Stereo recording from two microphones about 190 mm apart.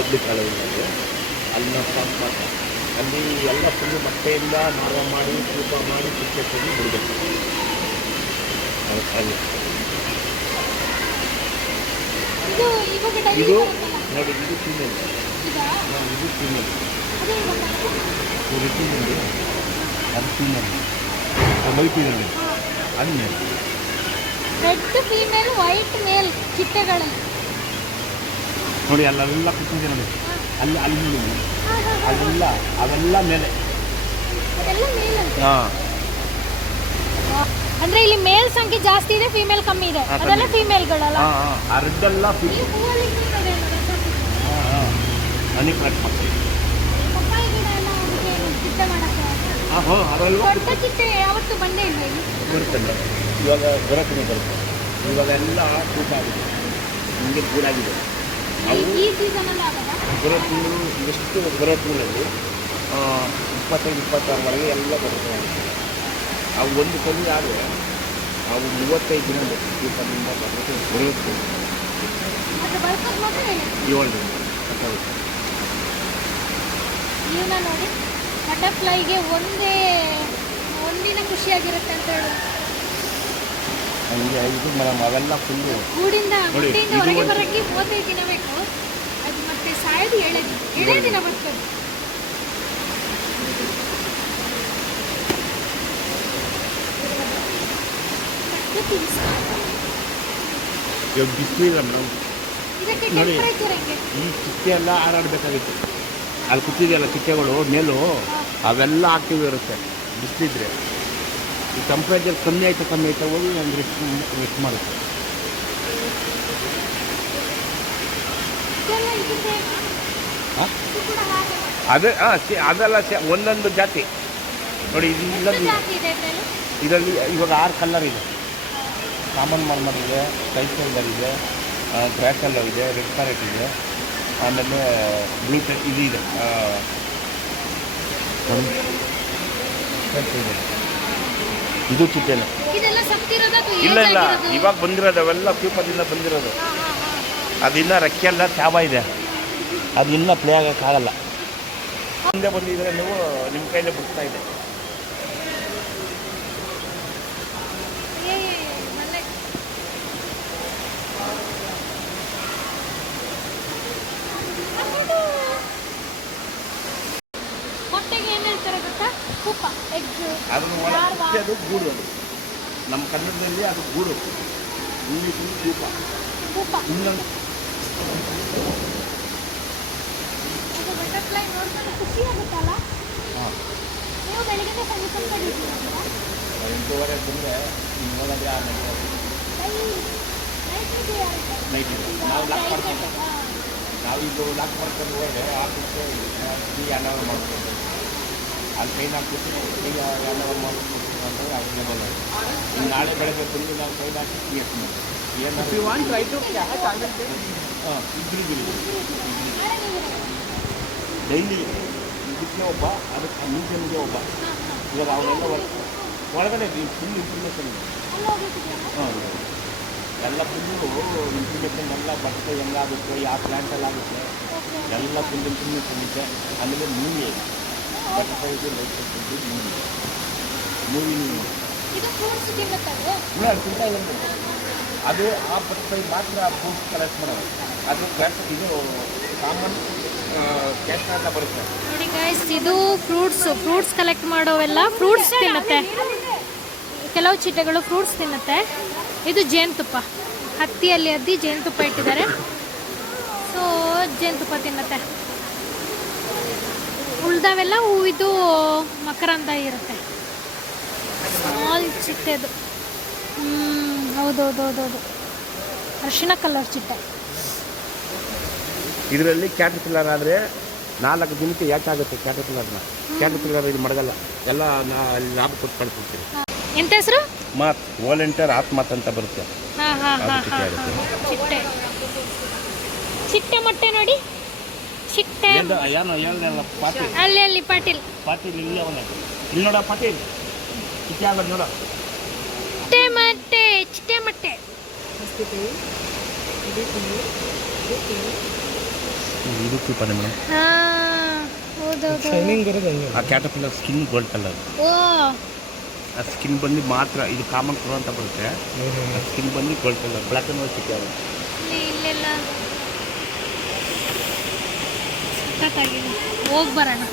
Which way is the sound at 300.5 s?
15° right (ahead or behind).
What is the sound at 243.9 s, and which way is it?
Speech, centre (ahead or behind).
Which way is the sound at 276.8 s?
10° right (ahead or behind).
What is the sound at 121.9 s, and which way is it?
Speech, 15° right (ahead or behind).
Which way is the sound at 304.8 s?
45° right (ahead or behind).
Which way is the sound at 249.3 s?
Centre (ahead or behind).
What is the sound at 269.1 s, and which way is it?
Speech, 10° right (ahead or behind).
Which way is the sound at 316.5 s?
25° right (ahead or behind).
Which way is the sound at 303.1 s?
20° right (ahead or behind).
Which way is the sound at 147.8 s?
Centre (ahead or behind).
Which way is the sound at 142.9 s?
50° right (ahead or behind).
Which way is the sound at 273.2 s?
20° right (ahead or behind).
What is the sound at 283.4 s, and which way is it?
Speech, 25° left (ahead or behind).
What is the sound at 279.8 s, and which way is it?
Speech, 5° left (ahead or behind).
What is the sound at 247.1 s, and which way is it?
Speech, 5° right (ahead or behind).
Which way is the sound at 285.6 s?
25° right (ahead or behind).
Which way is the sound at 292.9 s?
Centre (ahead or behind).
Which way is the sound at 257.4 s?
Centre (ahead or behind).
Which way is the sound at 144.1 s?
Centre (ahead or behind).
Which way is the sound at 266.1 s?
10° right (ahead or behind).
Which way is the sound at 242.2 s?
5° right (ahead or behind).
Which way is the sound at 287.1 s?
10° right (ahead or behind).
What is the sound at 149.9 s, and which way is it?
Speech, 35° right (ahead or behind).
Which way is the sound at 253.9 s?
5° left (ahead or behind).